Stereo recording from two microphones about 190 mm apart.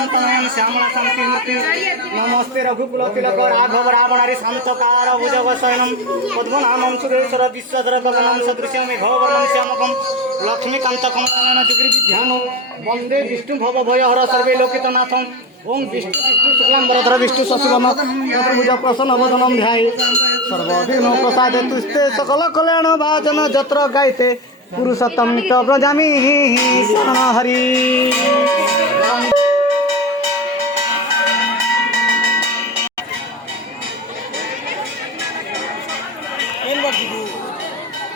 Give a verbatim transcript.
श्यामला शांति मूर्ति नमस्ते रघुकुल तिलक राघव रावणारी शांतकार भुजग शयनम पद्मनाभं सुरेश्वर विश्वधर गगनम सदृश्यम मेघवर्णम श्यामकम लक्ष्मीकांतकम जुगृविध्यानो वंदे विष्णु भव भयहर सर्वे लोकितनाथम ओम विष्णु विष्णु शुक्लांबरधर विष्णु शशिवर्णन चतुर्भुज प्रसन्न वदनम ध्याये सर्वदिनो प्रसादे तुस्ते सकल कल्याण भाजन जत्र गायते पुरुषोत्तम नित्य व्रजामि शरण हरि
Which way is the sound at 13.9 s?
45° right (ahead or behind).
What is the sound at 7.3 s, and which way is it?
A man's voice, 40° right (ahead or behind).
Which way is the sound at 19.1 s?
25° left (ahead or behind).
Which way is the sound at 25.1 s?
15° left (ahead or behind).